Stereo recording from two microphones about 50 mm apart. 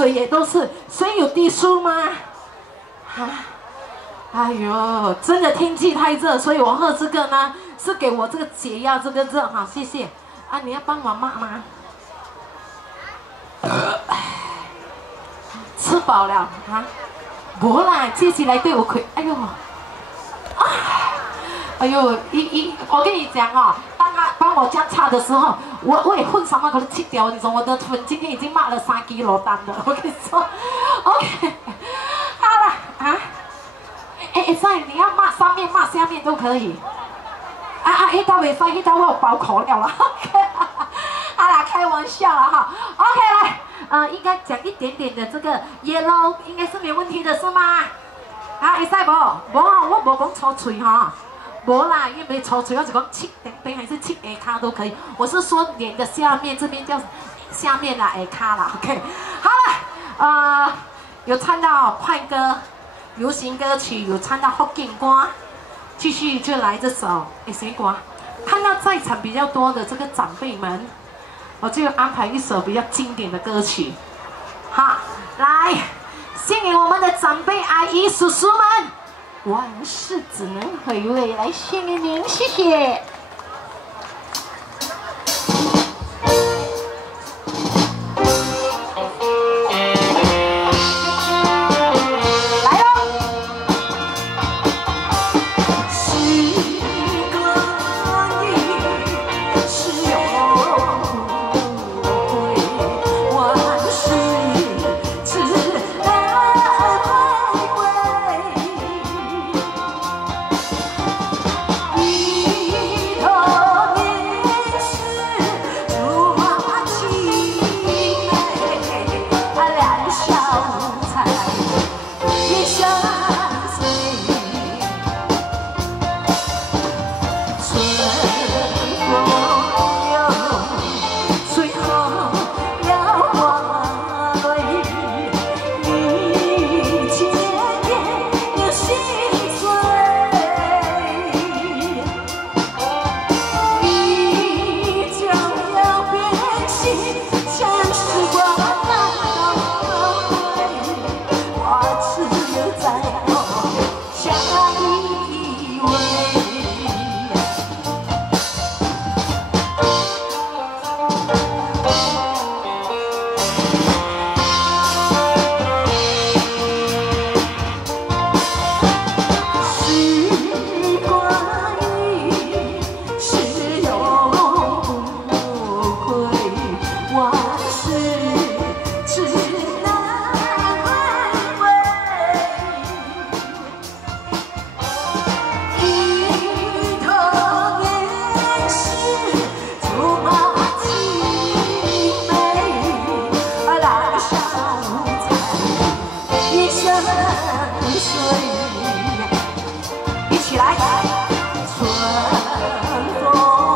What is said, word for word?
也都是，谁有低书吗？啊，哎呦，真的天气太热，所以我喝这个呢，是给我这个解压这个热哈，谢谢。啊，你要帮我骂吗？吃饱了啊？不啦，接起来对我亏，哎呦，啊，哎呦，一一，我跟你讲哦。 帮我加插的时候，我我也混什么给它吃掉，你懂我的粉今天已经骂了三基罗单了，我跟你说 ，OK， 好了啊，哎哎，在你要骂上面骂下面都可以，啊啊，一到尾声一到我有包口了了 ，OK， 好了，开玩笑了哈 ，OK 来，呃，应该讲一点点的这个 yellow 应该是没问题的是吗？啊，会使不？无我无讲粗嘴哈。 无啦，因为没抽水，我只讲切顶顶还是切下卡都可以。我是说脸的下面这边叫下面啦，下卡啦 ，OK。好了，呃，有唱到快歌、流行歌曲，有唱到福建歌，继续就来这首诶谁歌？看到在场比较多的这个长辈们，我就安排一首比较经典的歌曲。好，来献给我们的长辈阿姨、叔叔们。 往事只能回味，来献给您，谢谢。来喽！时光已是后悔，往事只能回味。 一起来。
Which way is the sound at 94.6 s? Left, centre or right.
Centre.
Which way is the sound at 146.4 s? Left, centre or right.
Right.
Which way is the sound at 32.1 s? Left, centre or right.
Right.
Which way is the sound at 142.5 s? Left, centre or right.
Centre.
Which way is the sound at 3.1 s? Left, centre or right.
Right.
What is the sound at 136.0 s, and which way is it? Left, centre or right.
Music, right.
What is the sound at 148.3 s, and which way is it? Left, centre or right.
Music, centre.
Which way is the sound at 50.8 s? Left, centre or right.
Right.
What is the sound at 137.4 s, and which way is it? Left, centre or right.
Music, right.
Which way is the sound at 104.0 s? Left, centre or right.
Right.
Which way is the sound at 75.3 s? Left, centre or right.
Right.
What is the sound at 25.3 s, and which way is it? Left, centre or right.
A woman's voice, right.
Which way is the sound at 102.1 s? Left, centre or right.
Centre.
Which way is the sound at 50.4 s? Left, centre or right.
Right.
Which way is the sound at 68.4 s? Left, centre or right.
Right.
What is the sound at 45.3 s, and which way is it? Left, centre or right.
A woman's voice, right.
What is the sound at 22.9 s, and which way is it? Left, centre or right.
A woman's voice, right.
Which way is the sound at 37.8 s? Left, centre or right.
Right.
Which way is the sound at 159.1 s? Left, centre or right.
Centre.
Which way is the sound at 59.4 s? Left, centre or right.
Right.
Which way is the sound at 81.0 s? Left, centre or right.
Centre.